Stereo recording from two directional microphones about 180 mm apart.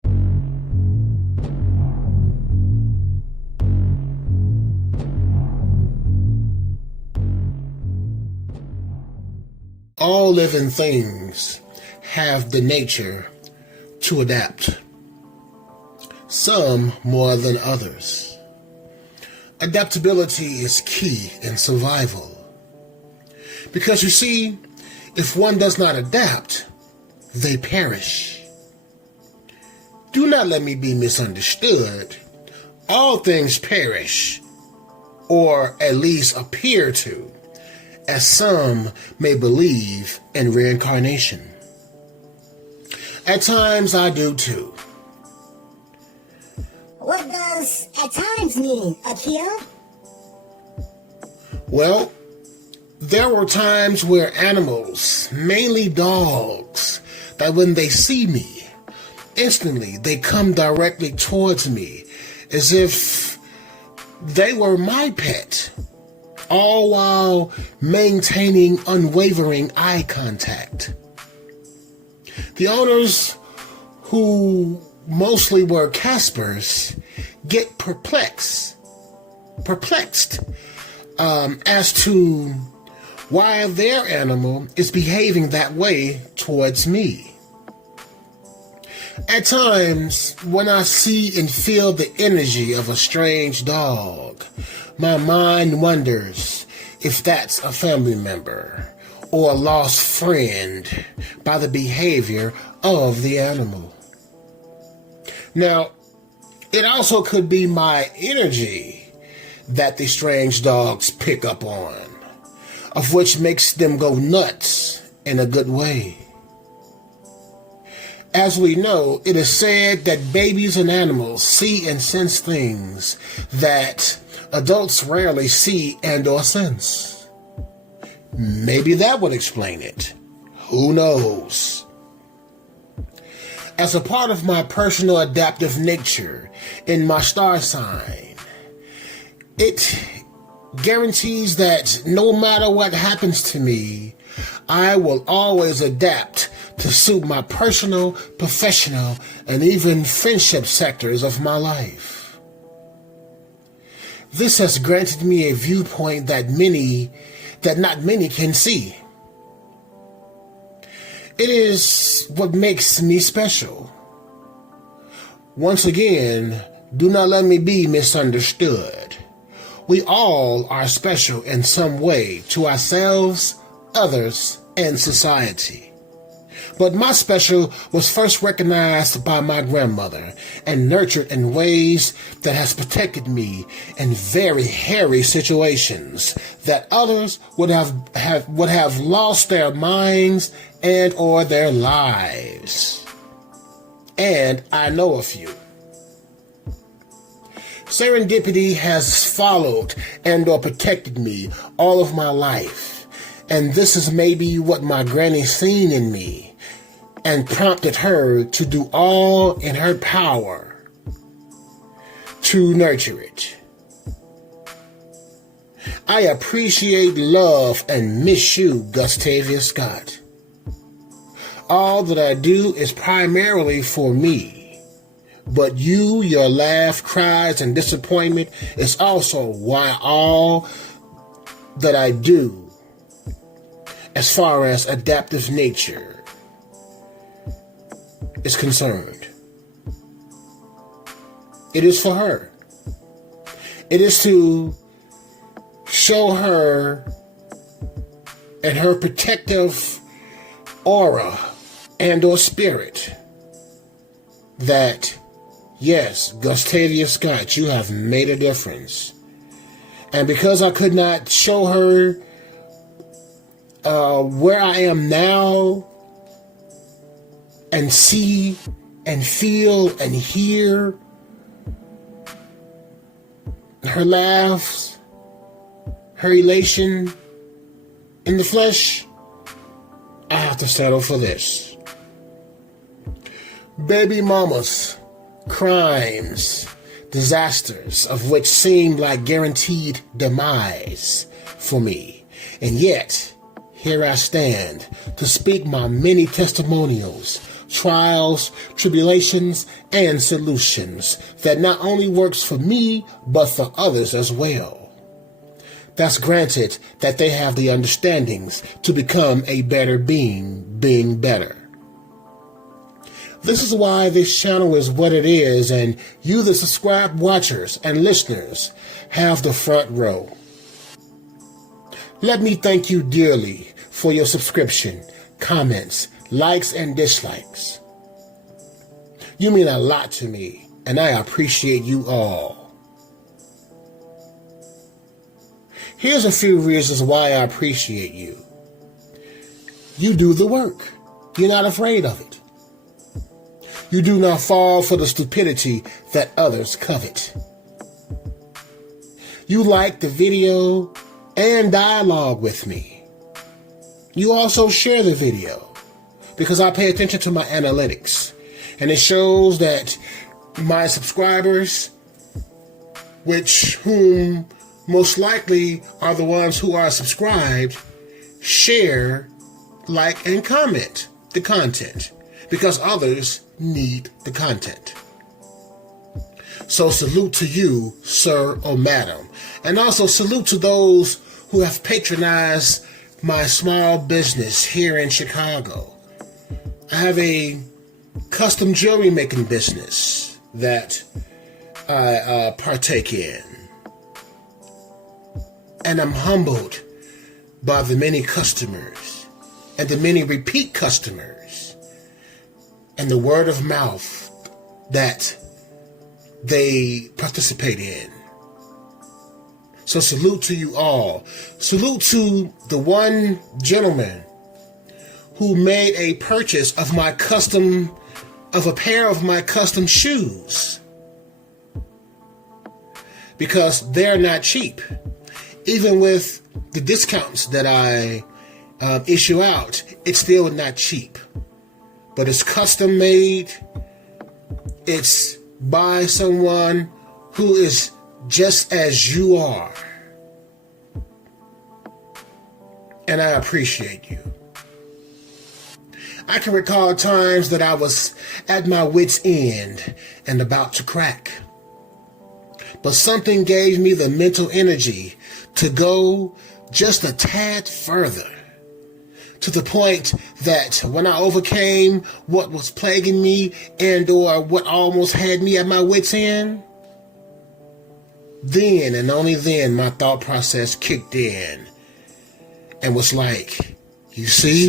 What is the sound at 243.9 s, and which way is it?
Speech, 35° left (ahead or behind).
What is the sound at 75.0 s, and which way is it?
Speech, 40° left (ahead or behind).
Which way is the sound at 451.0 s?
45° left (ahead or behind).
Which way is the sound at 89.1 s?
35° left (ahead or behind).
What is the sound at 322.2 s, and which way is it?
Speech, 80° left.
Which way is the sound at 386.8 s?
45° left (ahead or behind).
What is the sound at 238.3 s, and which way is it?
Speech, 40° left (ahead or behind).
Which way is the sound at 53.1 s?
40° left (ahead or behind).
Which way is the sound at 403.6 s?
45° left (ahead or behind).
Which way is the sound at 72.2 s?
40° left (ahead or behind).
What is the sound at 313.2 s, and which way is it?
Speech, 40° left (ahead or behind).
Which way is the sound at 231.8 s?
35° left (ahead or behind).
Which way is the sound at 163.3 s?
30° left (ahead or behind).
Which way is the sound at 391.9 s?
45° left (ahead or behind).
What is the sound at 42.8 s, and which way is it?
Speech, 45° left (ahead or behind).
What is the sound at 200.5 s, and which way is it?
Speech, 35° left (ahead or behind).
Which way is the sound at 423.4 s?
50° left (ahead or behind).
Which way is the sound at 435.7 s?
50° left (ahead or behind).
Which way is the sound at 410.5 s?
50° left (ahead or behind).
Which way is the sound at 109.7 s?
45° left (ahead or behind).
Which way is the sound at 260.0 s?
35° left (ahead or behind).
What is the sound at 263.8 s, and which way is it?
Speech, 40° left (ahead or behind).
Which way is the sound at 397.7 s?
50° left (ahead or behind).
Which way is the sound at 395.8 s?
50° left (ahead or behind).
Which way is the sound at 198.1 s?
35° left (ahead or behind).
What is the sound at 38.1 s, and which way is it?
Speech, 45° left (ahead or behind).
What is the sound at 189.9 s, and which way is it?
Speech, 35° left (ahead or behind).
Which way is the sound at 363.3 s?
45° left (ahead or behind).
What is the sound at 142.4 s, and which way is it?
Speech, 35° left (ahead or behind).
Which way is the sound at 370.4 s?
50° left (ahead or behind).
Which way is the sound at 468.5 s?
45° left (ahead or behind).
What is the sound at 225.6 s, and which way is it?
Speech, 35° left (ahead or behind).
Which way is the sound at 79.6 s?
45° left (ahead or behind).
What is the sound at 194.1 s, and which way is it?
Speech, 40° left (ahead or behind).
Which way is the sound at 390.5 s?
45° left (ahead or behind).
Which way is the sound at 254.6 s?
40° left (ahead or behind).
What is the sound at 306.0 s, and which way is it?
Speech, 35° left (ahead or behind).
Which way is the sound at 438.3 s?
50° left (ahead or behind).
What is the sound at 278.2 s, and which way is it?
Speech, 40° left (ahead or behind).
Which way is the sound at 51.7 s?
45° left (ahead or behind).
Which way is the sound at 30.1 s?
40° left (ahead or behind).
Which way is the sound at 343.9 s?
30° left (ahead or behind).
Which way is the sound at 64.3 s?
45° left (ahead or behind).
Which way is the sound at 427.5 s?
50° left (ahead or behind).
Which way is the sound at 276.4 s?
40° left (ahead or behind).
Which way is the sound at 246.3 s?
35° left (ahead or behind).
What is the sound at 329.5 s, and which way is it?
Speech, 40° left (ahead or behind).